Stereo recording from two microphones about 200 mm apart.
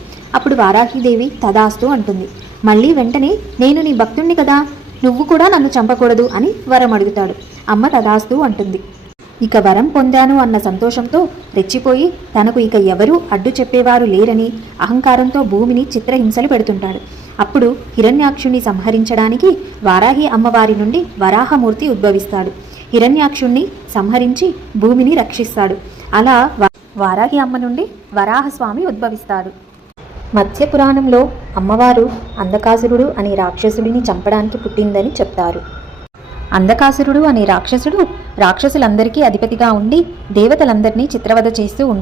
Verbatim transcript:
అప్పుడు వారాహీదేవి తదాస్తు అంటుంది. మళ్ళీ వెంటనే నేను నీ భక్తుణ్ణి కదా, నువ్వు కూడా నన్ను చంపకూడదు అని వరం అడుగుతాడు. అమ్మ తదాస్తు అంటుంది. ఇక వరం పొందాను అన్న సంతోషంతో రెచ్చిపోయి తనకు ఇక ఎవరూ అడ్డు చెప్పేవారు లేరని అహంకారంతో భూమిని చిత్రహింసలు పెడుతుంటాడు. అప్పుడు హిరణ్యాక్షుణ్ణి సంహరించడానికి వారాహి అమ్మవారి నుండి వరాహమూర్తి ఉద్భవిస్తాడు. హిరణ్యాక్షుణ్ణి సంహరించి భూమిని రక్షిస్తాడు. అలా వారాహి అమ్మ నుండి వరాహస్వామి ఉద్భవిస్తాడు. మత్స్య పురాణంలో అమ్మవారు అంధకాసురుడు అనే రాక్షసుడిని చంపడానికి పుట్టిందని చెప్తారు. అంధకాసురుడు అనే రాక్షసుడు రాక్షసులందరికీ అధిపతిగా ఉండి దేవతలందరినీ చిత్రవధ చేస్తూ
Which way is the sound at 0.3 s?
15° right (ahead or behind).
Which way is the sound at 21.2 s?
25° right (ahead or behind).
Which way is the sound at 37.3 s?
20° right (ahead or behind).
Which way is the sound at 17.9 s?
20° right (ahead or behind).